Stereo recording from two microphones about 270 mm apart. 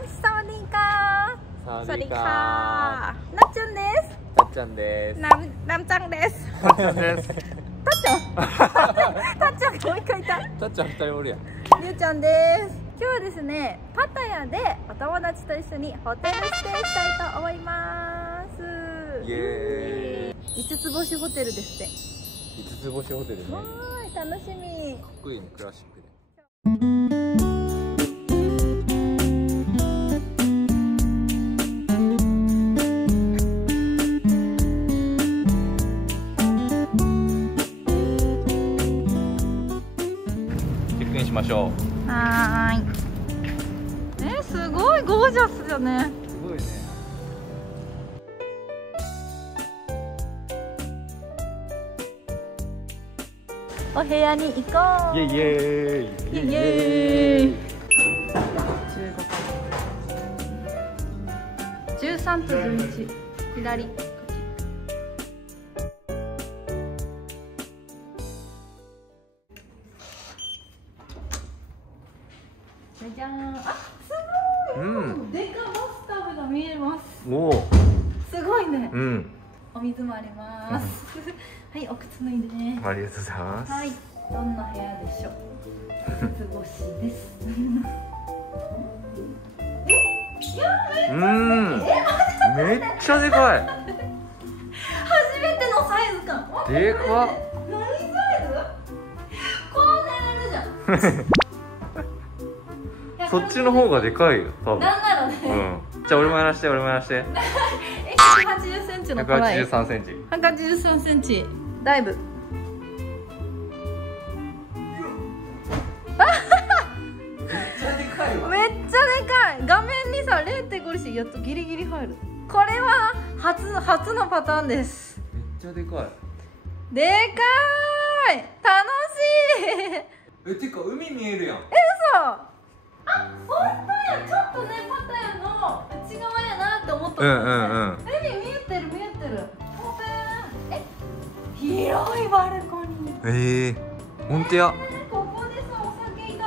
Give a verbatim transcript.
สวัสดีค่ะสวัสดีค่ะนับจังเดสนับจังเดสน้ำน้ำจังเดสたっちゃんたっちゃんもう一回いたたっちゃん二人おるやんりゅうちゃんです。今日はですねパタヤでお友達と一緒にホテルステイしたいと思います。イエーイ。五つ星ホテルですって。五つ星ホテルね。はい、楽しみ。かっこいいね、クラシックで。しましょう。はーい。え、すごいゴージャスだね。すごいね。お部屋に行こう。イエイイエイイエイイエイ。じゅうさんとじゅういち左。じゃん、あ、すごい、うん、デカバスタブが見えます。おお、すごいね、うん、お水もあります、うん、はい、お靴脱いでね。ありがとうございます。はい、どんな部屋でしょう。五つ星ですえ、いや、めっちゃ、めっちゃでかい初めてのサイズ感。でかっ。何サイズこんなやるじゃんそっちの方がでかいよ、多分。なんなのね。うん。じゃあ俺もやらして、俺もやらして。え、ひゃくはちじゅっセンチのトライ。ひゃくはちじゅうさんセンチ。ひゃくはちじゅうさんセンチ。だいぶ。めっちゃでかいわ。めっちゃでかい。画面にさ、れいてんご してやっとギリギリ入る。これは初初のパターンです。めっちゃでかい。でかい。楽しい。え、てか海見えるやん。え、嘘。あ、本当や、ちょっとね、パタヤの内側やなって思ったんですね。海見えてる見えてる。オープン。え、広いバルコニー。ええー、本当や。ここでさ、お酒いた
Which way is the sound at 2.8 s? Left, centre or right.
Centre.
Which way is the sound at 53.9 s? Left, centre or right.
Centre.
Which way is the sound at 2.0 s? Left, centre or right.
Centre.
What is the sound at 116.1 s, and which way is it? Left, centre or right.
Music, centre.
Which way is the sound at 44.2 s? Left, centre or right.
Centre.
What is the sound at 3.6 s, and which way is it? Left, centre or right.
Speech, centre.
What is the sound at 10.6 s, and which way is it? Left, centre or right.
A woman's voice, centre.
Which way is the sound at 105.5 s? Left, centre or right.
Centre.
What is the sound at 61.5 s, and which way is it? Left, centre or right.
Music, centre.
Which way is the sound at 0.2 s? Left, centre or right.
Centre.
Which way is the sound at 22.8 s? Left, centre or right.
Centre.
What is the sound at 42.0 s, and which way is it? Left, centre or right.
Music, centre.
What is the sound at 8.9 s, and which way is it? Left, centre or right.
Speech, centre.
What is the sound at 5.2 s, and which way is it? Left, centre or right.
Speech, centre.